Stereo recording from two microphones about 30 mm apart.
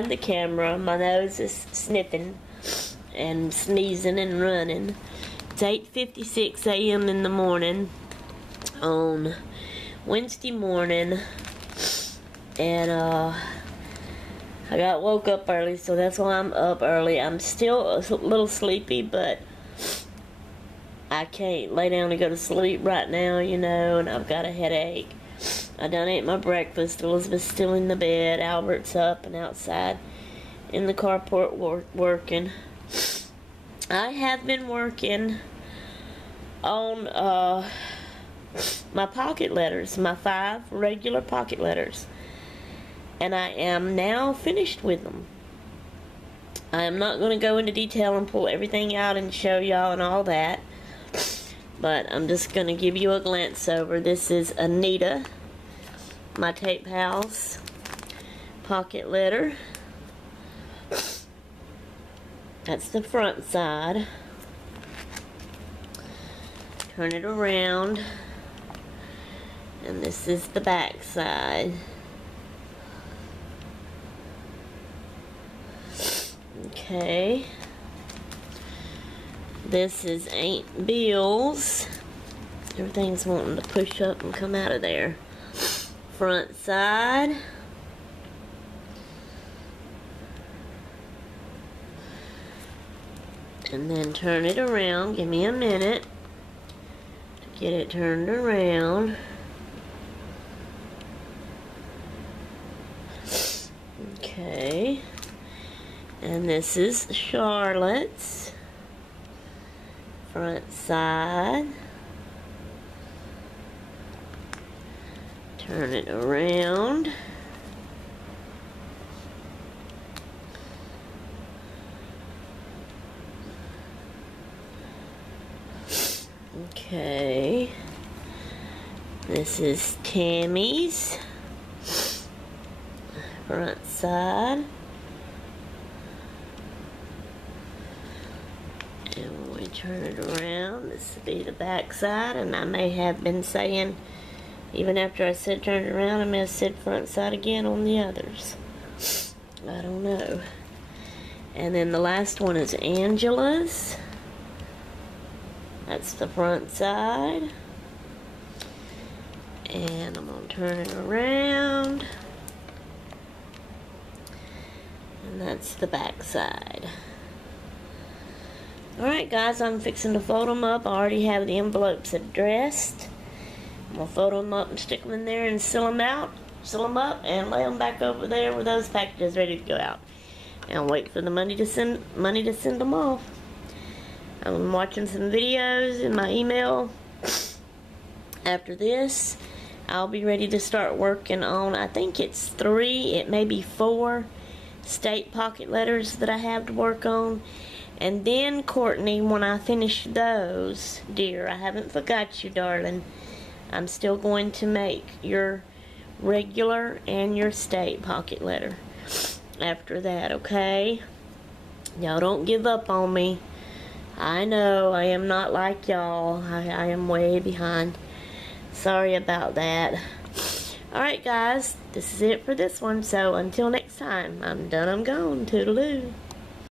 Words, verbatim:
The camera, my nose is sniffing and sneezing and running. It's eight fifty-six a m in the morning on Wednesday morning, and uh, I got woke up early, so that's why I'm up early. I'm still a little sleepy, but I can't lay down and go to sleep right now, you know, and I've got a headache. I done ate my breakfast. Elizabeth's still in the bed. Albert's up and outside in the carport work, working. I have been working on uh, my pocket letters, my five regular pocket letters, and I am now finished with them. I am not going to go into detail and pull everything out and show y'all and all that, but I'm just going to give you a glance over. This is Anita, my Tape Pals pocket letter. That's the front side. Turn it around, and this is the back side. Okay. This is Aunt Bill's. Everything's wanting to push up and come out of there. Front side. And then turn it around. Give me a minute to get it turned around. Okay. And this is Charlotte's. Front side. Turn it around. Okay. This is Tammy's. Front side. And when we turn it around, this will be the back side. And I may have been saying, even after I said turn it around, I may have said front side again on the others. I don't know. And then the last one is Angela's. That's the front side. And I'm going to turn it around. And that's the back side. Alright guys, I'm fixing to fold them up. I already have the envelopes addressed. I'm going to fold them up and stick them in there and seal them out. Seal them up and lay them back over there with those packages ready to go out. And wait for the money to send, money to send them off. I'm watching some videos in my email. After this, I'll be ready to start working on, I think it's three, it may be four state pocket letters that I have to work on. And then, Courtney, when I finish those, dear, I haven't forgot you, darling. I'm still going to make your regular and your state pocket letter after that, okay? Y'all don't give up on me. I know I am not like y'all. I, I am way behind. Sorry about that. Alright guys, this is it for this one. So until next time, I'm done, I'm gone. Toodaloo.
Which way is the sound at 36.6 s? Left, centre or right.
Centre.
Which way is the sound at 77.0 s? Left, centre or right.
Centre.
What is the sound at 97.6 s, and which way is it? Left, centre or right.
Speech, centre.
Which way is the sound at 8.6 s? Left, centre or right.
Centre.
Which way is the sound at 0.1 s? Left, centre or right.
Centre.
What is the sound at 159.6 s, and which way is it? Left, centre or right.
Speech, centre.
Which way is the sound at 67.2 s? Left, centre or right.
Left.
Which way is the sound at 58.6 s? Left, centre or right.
Centre.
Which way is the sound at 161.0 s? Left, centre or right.
Left.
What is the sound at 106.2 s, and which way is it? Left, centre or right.
Speech, centre.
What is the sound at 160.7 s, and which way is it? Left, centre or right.
Speech, centre.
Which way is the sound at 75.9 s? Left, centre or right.
Centre.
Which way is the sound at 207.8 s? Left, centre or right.
Centre.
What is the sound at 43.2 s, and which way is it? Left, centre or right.
A woman's voice, centre.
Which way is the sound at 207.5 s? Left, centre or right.
Centre.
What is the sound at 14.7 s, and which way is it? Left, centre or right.
A woman's voice, left.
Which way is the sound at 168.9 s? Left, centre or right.
Centre.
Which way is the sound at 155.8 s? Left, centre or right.
Centre.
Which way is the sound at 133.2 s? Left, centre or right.
Centre.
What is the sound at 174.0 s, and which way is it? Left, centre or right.
Speech, centre.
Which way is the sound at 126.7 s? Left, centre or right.
Centre.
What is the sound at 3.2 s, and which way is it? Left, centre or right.
A woman's voice, centre.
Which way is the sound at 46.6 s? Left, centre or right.
Centre.